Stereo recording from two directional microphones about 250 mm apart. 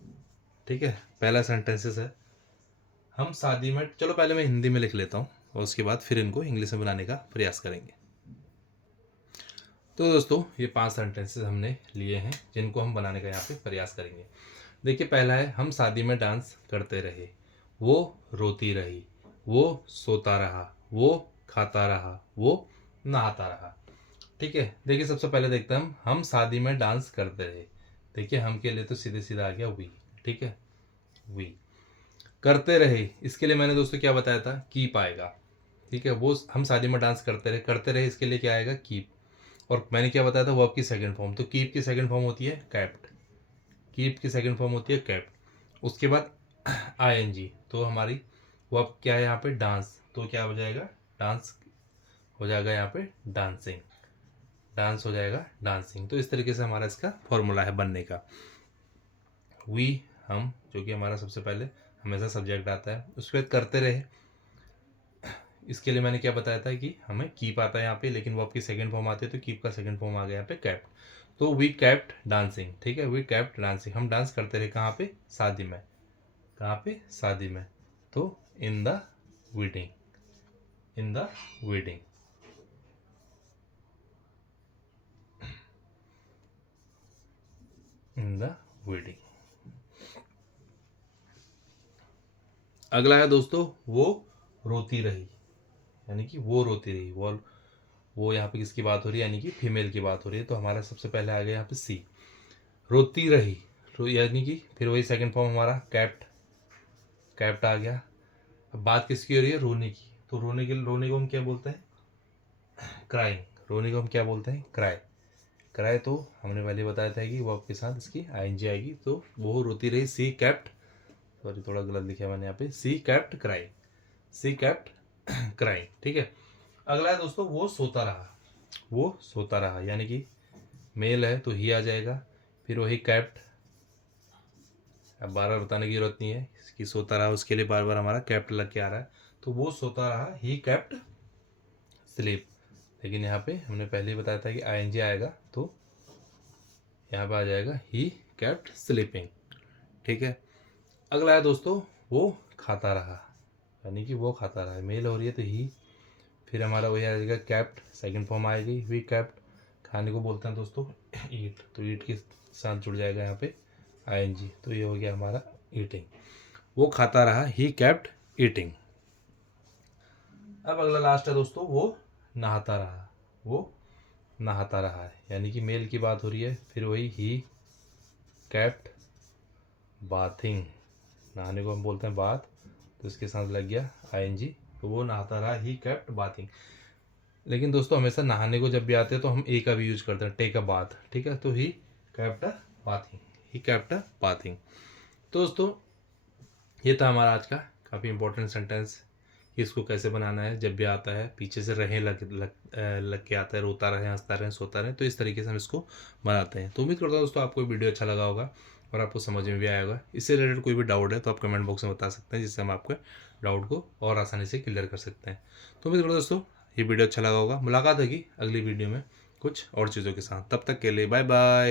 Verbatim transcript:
ठीक है, पहला सेंटेंसेस है, हम शादी में, चलो पहले मैं हिंदी में लिख लेता हूँ और उसके बाद फिर इनको इंग्लिश में बनाने का प्रयास करेंगे। तो दोस्तों ये पांच सेंटेंसेस हमने लिए हैं जिनको हम बनाने का यहाँ पे प्रयास करेंगे। देखिए पहला है, हम शादी में डांस करते रहे, वो रोती रही, वो सोता रहा, वो खाता रहा, वो नहाता रहा। ठीक है, देखिए सबसे पहले देखते हैं हम हम शादी में डांस करते रहे। देखिए हम के लिए तो सीधे सीधा आ गया वी। ठीक है, वी। करते रहे, इसके लिए मैंने दोस्तों क्या बताया था, कीप आएगा। ठीक है, वो हम शादी में डांस करते रहे, करते रहे इसके लिए क्या आएगा, कीप। और मैंने क्या बताया था, वर्ब की सेकंड फॉर्म, तो कीप की सेकंड फॉर्म होती है कैप्ट, कीप की सेकंड फॉर्म होती है कैप्ट। उसके बाद आई एन जी, तो हमारी वर्ब क्या है यहाँ पे, डांस, तो क्या हो जाएगा, डांस हो जाएगा यहाँ पे डांसिंग, डांस हो जाएगा डांसिंग। तो इस तरीके से हमारा इसका फॉर्मूला है बनने का। वी, हम, जो कि हमारा सबसे पहले हमेशा सब्जेक्ट आता है। उसके बाद करते रहे, इसके लिए मैंने क्या बताया था कि हमें कीप आता है यहाँ पे, लेकिन वो आपकी सेकंड फॉर्म आती है तो कीप का सेकंड फॉर्म आ गया यहाँ पे कैप्ट। तो वी कैप्ट डांसिंग। ठीक है, वी कैप्ट डांसिंग, हम डांस करते रहे कहाँ पे, शादी में, कहाँ पे, शादी में, तो in the wedding, in the wedding. In the wedding. अगला है दोस्तों, वो रोती रही, यानी कि वो रोती रही, वो वो यहाँ पे किसकी बात हो रही है, यानी कि फीमेल की बात हो रही है। तो हमारा सबसे पहले आ गया यहाँ पे सी, रोती रही, यानी कि फिर वही सेकंड फॉर्म हमारा कैप्ट, कैप्ट आ गया। अब बात किसकी हो रही है, रोने की, तो रोने के रोने को हम क्या बोलते हैं, क्राइंग, रोने को हम क्या बोलते हैं, क्राई, क्राई। तो हमने पहले बताया था कि वर्ब के साथ इसकी आईएनजी आएगी, तो वो रोती रही, सी कैप्ट, सॉरी थोड़ा गलत लिखा है मैंने यहाँ पे, सी कैप्ट क्राइंग, सी कैप्ट क्राइंग। ठीक है, अगला है दोस्तों, वो सोता रहा, वो सोता रहा, यानी कि मेल है तो ही आ जाएगा, फिर वही कैप्ट, अब बार बार बताने की जरूरत नहीं है, इसकी सोता रहा उसके लिए बार बार हमारा कैप्ट लग के आ रहा है, तो वो सोता रहा, ही कैप्ट स्लीप। लेकिन यहाँ पे हमने पहले ही बताया था कि आईएनजी आएगा, तो यहाँ पे आ जाएगा ही कैप्ट स्लीपिंग। ठीक है, अगला है दोस्तों, वो खाता रहा, यानी कि वो खाता रहा, मेल हो रही है तो ही, फिर हमारा वही आ जाएगा कैप्ट, सेकंड फॉर्म आएगी, वी कैप्ट, खाने को बोलते हैं दोस्तों ईट, तो ईट के साथ जुड़ जाएगा यहाँ पे आईएनजी, तो ये हो गया हमारा ईटिंग। वो खाता रहा, ही कैप्ट ईटिंग। अब अगला लास्ट है दोस्तों, वो नहाता रहा, वो नहाता रहा है, यानी कि मेल की बात हो रही है, फिर वही ही कैप्ट बाथिंग, नहाने को हम बोलते हैं बाथ, तो इसके साथ लग गया आईएनजी, तो वो नहाता रहा, ही कैप्ट बाथिंग। लेकिन दोस्तों हमेशा नहाने को जब भी आते हैं तो हम ए का भी यूज करते हैं, टेक अ बाथ। ठीक है, तो he kept bathing, he kept bathing. तो दोस्तों ये था हमारा आज का काफ़ी इंपॉर्टेंट सेंटेंस, कि इसको कैसे बनाना है, जब भी आता है पीछे से रहे लग लग लग के आता है, रोता रहे, हंसता रहे, सोता रहे, तो इस तरीके से हम इसको बनाते हैं। तो उम्मीद करता हूँ दोस्तों आपको वीडियो अच्छा लगा होगा और आपको समझ में भी आया होगा। इससे रिलेटेड कोई भी डाउट है तो आप कमेंट बॉक्स में बता सकते हैं, जिससे हम आपके डाउट को और आसानी से क्लियर कर सकते हैं। तो उम्मीद करता हूँ दोस्तों ये वीडियो अच्छा लगा होगा। मुलाकात होगी अगली वीडियो में कुछ और चीज़ों के साथ, तब तक के लिए बाय बाय।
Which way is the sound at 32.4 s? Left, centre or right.
Left.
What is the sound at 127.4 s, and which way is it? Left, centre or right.
Speech, left.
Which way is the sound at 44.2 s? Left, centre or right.
Left.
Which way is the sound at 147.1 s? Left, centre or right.
Left.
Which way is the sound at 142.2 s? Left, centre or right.
Left.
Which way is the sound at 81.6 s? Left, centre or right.
Left.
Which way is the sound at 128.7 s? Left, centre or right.
Left.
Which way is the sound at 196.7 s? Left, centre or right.
Left.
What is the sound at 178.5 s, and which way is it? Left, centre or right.
Speech, left.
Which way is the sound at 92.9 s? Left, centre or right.
Left.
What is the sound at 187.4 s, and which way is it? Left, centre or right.
Speech, left.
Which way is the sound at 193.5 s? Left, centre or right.
Left.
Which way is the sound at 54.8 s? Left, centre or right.
Left.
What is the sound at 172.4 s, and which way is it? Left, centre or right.
Speech, left.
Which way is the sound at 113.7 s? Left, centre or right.
Left.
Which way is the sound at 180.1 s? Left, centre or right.
Left.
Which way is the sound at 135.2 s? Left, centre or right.
Left.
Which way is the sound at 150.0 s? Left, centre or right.
Left.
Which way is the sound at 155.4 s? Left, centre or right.
Left.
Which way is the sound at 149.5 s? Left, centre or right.
Left.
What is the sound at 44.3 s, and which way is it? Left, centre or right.
Speech, left.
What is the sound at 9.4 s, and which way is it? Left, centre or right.
Speech, left.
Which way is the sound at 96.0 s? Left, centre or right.
Left.